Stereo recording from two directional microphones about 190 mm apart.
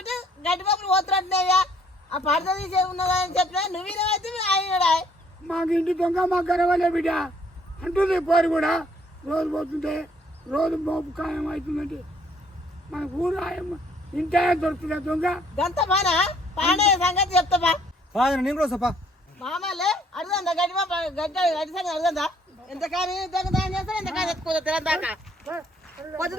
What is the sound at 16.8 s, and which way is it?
Speech, 35° left (ahead or behind).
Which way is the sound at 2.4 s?
35° left (ahead or behind).